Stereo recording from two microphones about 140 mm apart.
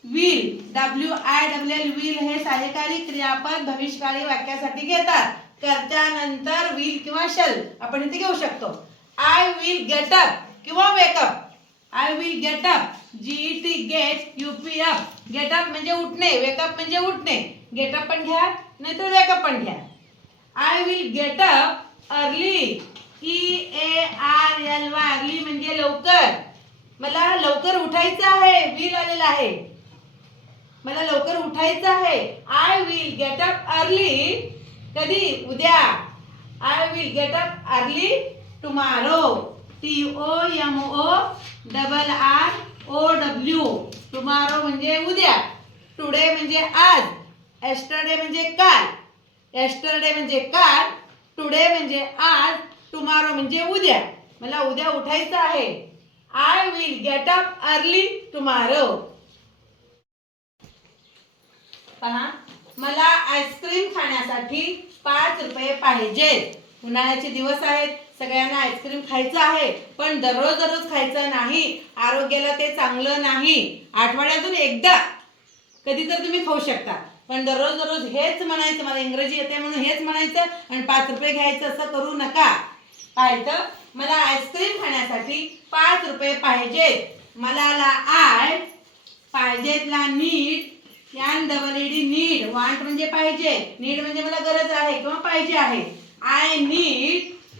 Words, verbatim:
Will, W I W L will हे सहाय्यकारी क्रियापद भविष्यकाळी वाक्यासाठी घेतात. कर्त्यानंतर विल किंवा शल आपण इथे घेऊ शकतो. आय विल गेट अप किंवा wake up. I will get up, GET gate, UP up. Get up म्हणजे उठणे, वेकअप म्हणजे उठणे. गेट अप पण घ्या नाहीतर वेकअप पण घ्या. I will get up early, E A R L Y, early म्हणजे लवकर. मला लवकर उठायचं आहे, विल आलेला आहे. मला लवकर उठायचं आहे. I will get up early, कधी? उद्या. I will get up early tomorrow, T O M O double R O W. Tomorrow म्हणजे उद्या. टुडे म्हणजे आज. एस्टरडे म्हणजे काल. एस्टरडे म्हणजे काल. टुडे म्हणजे आज. टुमारो म्हणजे उद्या. मला उद्या उठायचं आहे. I will get up early tomorrow. पहा, मला आईस्क्रीम खाण्यासाठी पाच रुपये पाहिजेत. उन्हाळ्याचे दिवस आहेत, सगळ्यांना आईस्क्रीम खायचं आहे, पण दररोज दररोज खायचं नाही, आरोग्याला ते चांगलं नाही. आठवड्यातून एकदा कधी तर तुम्ही खाऊ शकता, पण दररोज दररोज हेच म्हणायचं, मला इंग्रजी येते म्हणून हेच म्हणायचं आणि पाच रुपये घ्यायचं असं करू नका. पाहिलं, मला आईस्क्रीम खाण्यासाठी पाच रुपये पाहिजेत. मला ला आय, पाहिजेतला नीड, यान डबल ईडी नीड. वांट म्हणजे पाहिजे, नीड म्हणजे मला गरज आहे किंवा पाहिजे आहे. I need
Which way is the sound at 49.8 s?
20° left (ahead or behind).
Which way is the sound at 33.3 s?
20° left (ahead or behind).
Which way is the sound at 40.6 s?
Centre (ahead or behind).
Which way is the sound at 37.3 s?
20° left (ahead or behind).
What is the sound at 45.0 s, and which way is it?
A woman's voice, 20° left (ahead or behind).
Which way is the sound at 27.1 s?
20° left (ahead or behind).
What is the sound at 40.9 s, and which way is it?
A woman's voice, 20° left (ahead or behind).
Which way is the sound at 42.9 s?
20° left (ahead or behind).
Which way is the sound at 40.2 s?
20° left (ahead or behind).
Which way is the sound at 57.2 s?
25° left (ahead or behind).